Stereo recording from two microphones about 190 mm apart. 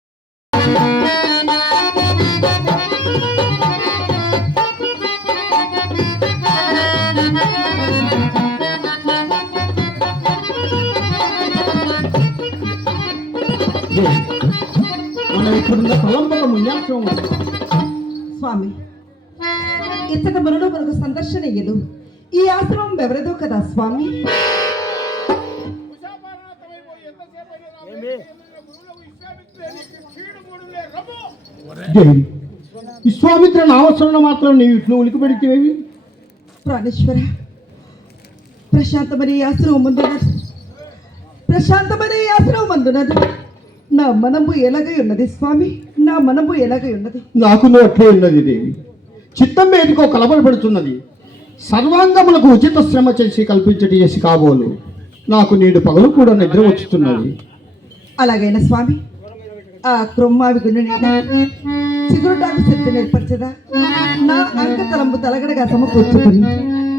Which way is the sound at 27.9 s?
15° left (ahead or behind).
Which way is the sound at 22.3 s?
20° left (ahead or behind).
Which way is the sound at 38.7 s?
20° left (ahead or behind).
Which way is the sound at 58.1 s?
15° left (ahead or behind).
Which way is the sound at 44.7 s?
20° left (ahead or behind).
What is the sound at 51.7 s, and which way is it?
Speech, 15° left (ahead or behind).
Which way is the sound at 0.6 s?
20° left (ahead or behind).